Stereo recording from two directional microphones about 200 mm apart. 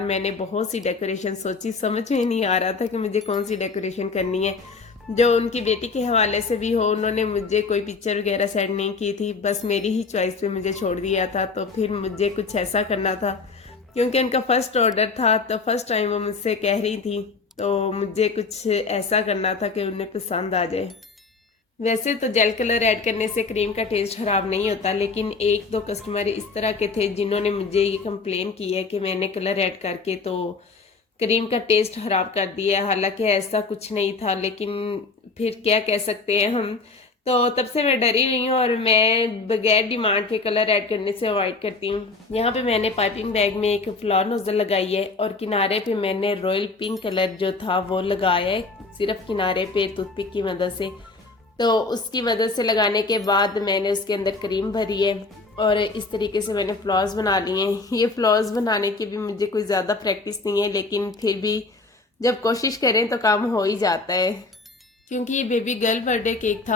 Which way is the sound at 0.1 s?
35° left (ahead or behind).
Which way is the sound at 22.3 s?
35° left (ahead or behind).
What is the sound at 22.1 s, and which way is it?
A woman's voice, 35° left (ahead or behind).